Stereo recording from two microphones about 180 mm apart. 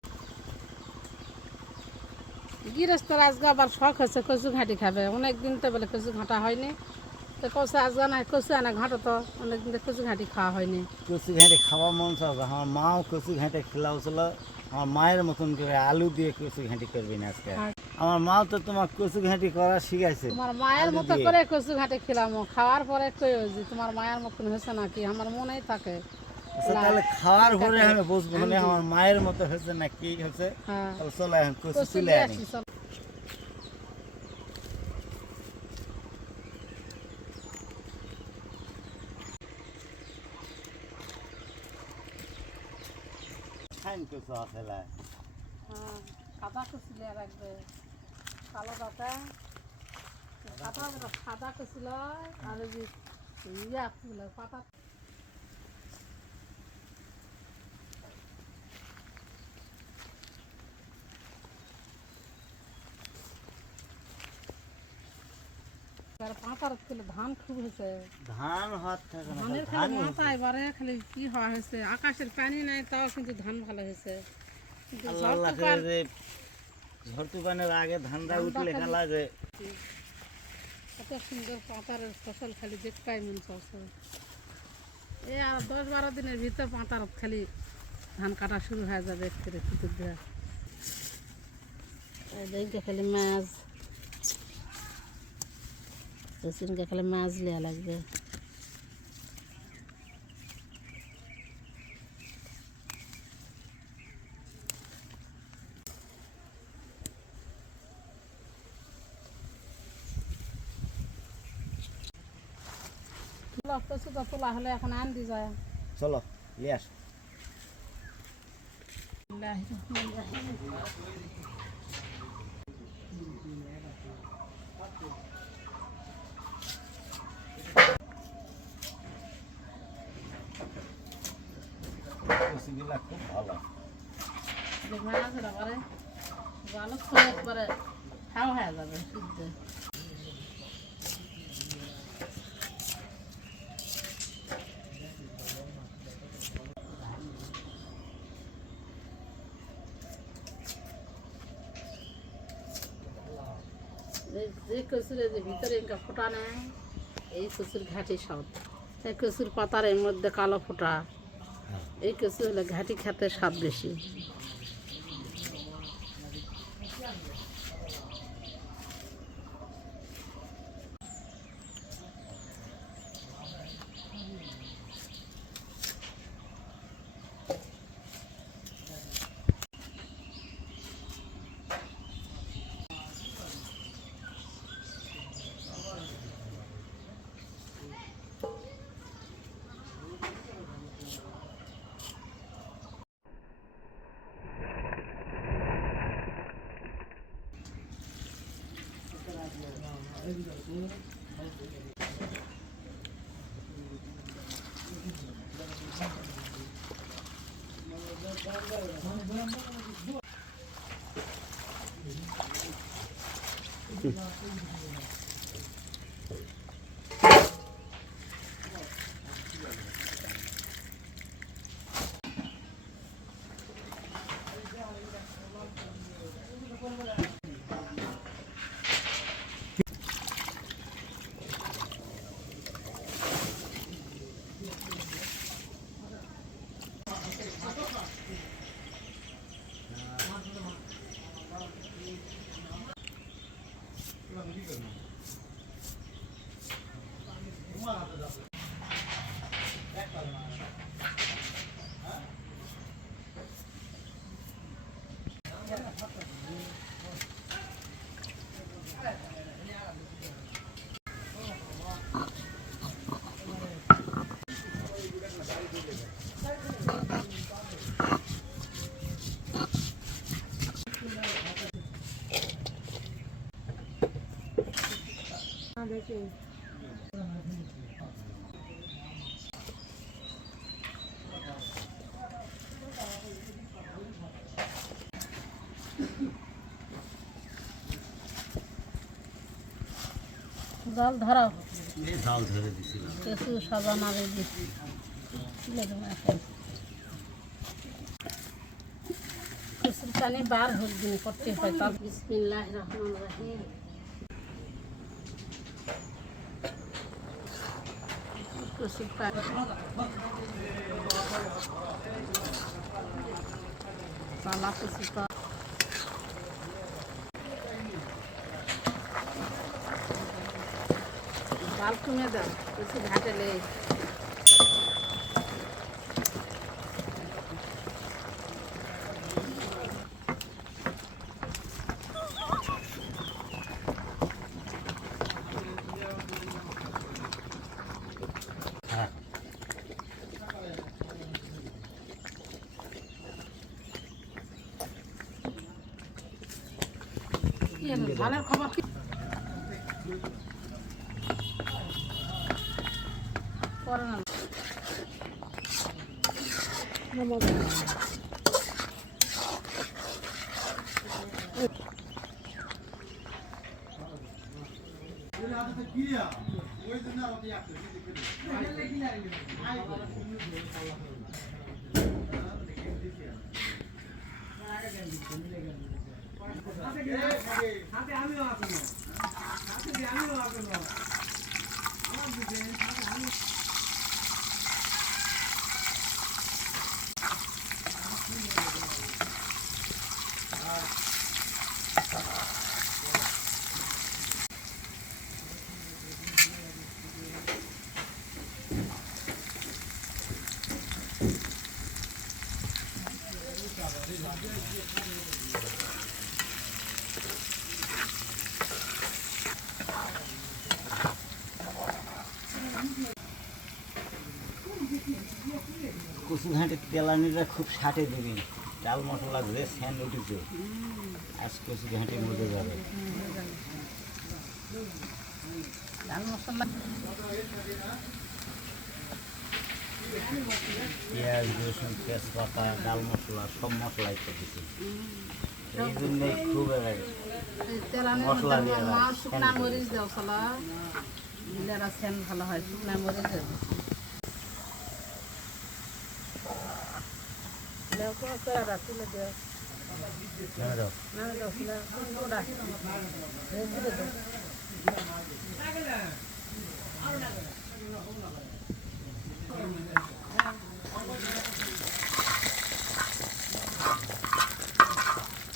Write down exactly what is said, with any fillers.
গৃহস্থর আজকে আবার শখ হচ্ছে কচু ঘাঁটি খাবে, অনেকদিন তো বলে কচু ঘাঁটা হয়নি, তো কচু আজকে না কচু আনা ঘাঁটো তো অনেকদিন কচু ঘাঁটি খাওয়া হয়নি। কচু ঘাঁটি খাওয়া মন চাচ্ছে, আমার মাও কচু ঘাঁটি খেলাওছিল, আমার মায়ের মতন করে আলু দিয়ে কচু ঘাঁটি করবি না আজকে। আমার মা তো তোমার কচু ঘাঁটি করা শিখাইছে, তোমার মায়ের মতো করে কচু ঘাঁটি খেলাম, খাওয়ার পরে কই যে তোমার মায়ের মতন হয়েছে নাকি আমার মনেই থাকে। তাহলে খাওয়ার পরে আমি বুঝবো মানে আমার মায়ের মতো হয়েছে না কি হয়েছে। চলো এখন কচু তুলে আনি। কচু আছে সাদা কচু লিয়ে রাখবে, কালো পাতা সাদা সাদা কচু লয় আর ইয়া ফুল পাতা। পাতার ধান খুব হয়েছে, ধান হাত থাকে না, ধানের খালি মাথা এবারে খালি কি হওয়া হয়েছে, আকাশের পানি নাই তাও কিন্তু ধান ভালো হয়েছে। ঝড় তুফানের আগে ধানটা উঠলে খেলা যে কত সুন্দর পাতার ফসল খালি দেখতেই মন চাচ্ছে। এই আর দশ বারো দিনের ভিতর পাতার খালি ধান কাটা শুরু হয়ে যাবে একটু একটু দিয়ে। দেখতে খালি মাছ জসিনকে খালি মাছ লিয়া লাগবে। কচুটা তোলা হলে এখন আনতে যায়, চলো নিয়ে আস। খুব ভালো ভালো করে একবারে খাওয়া হয়ে যাবে সিদ্ধ। যে কচুরের যে ভিতরে একটা ফোঁটা নেয় এই কচুর ঘাটি সব, এই কচুর পাতার এর মধ্যে কালো ফোঁটা, এই কচু হলে ঘাটি খেতে স্বাদ বেশি। জাল ধরা জাল ধরে দিছিলাম কিছু সাজানা রেডি কিছু পানি বার হল দিন করতে হয় তা বিসমিল্লাহির রহমানির রহিম কিছু পানি সালা কিছু बाल तुम्हें दो कुछ घाटे ले ये भाले खबर কচু ঘাটে তেলানিরা খুব সাটে দেবেন ডাল মশলা ধরে স্যান উঠেছে আজ কচু ঘাটে মজে যাবে ডাল মশলা পেঁয়াজ রসুন তেজপাতা ডাল মশলা সব মশলা ইত্যাদি দিচ্ছি এই জন্যই খুব মশলা দিয়ে শুকনা মরিচ দাও সালা দিলেরা স্যান ভালো হয় শুকনা মরিচ দাও Lepas tu ada tu le dia. Mana dah? Mana dah sudah. Tu dah. Ini tu.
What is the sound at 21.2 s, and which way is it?
Speech, 5° right (ahead or behind).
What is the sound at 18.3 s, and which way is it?
Speech, 5° left (ahead or behind).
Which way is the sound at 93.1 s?
35° left (ahead or behind).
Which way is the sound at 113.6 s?
15° right (ahead or behind).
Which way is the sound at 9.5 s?
10° right (ahead or behind).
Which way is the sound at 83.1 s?
60° left (ahead or behind).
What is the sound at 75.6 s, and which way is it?
Speech, 40° left (ahead or behind).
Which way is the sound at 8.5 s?
15° left (ahead or behind).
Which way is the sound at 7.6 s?
Centre (ahead or behind).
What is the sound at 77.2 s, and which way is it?
Speech, 55° left (ahead or behind).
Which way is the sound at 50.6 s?
10° right (ahead or behind).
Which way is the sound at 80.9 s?
45° left (ahead or behind).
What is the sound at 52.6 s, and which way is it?
Speech, 15° left (ahead or behind).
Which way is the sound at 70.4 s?
90° left.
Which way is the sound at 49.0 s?
10° left (ahead or behind).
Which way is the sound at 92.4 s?
35° left (ahead or behind).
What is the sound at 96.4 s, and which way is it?
Speech, 35° left (ahead or behind).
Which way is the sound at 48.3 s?
5° left (ahead or behind).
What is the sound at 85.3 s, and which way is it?
Speech, 90° left.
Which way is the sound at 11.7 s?
30° left (ahead or behind).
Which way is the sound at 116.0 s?
20° left (ahead or behind).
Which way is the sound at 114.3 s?
15° right (ahead or behind).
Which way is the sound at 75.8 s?
60° left (ahead or behind).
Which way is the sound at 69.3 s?
35° left (ahead or behind).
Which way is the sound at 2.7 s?
20° left (ahead or behind).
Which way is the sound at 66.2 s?
20° left (ahead or behind).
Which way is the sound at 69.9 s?
50° left (ahead or behind).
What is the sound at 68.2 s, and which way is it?
Speech, 5° right (ahead or behind).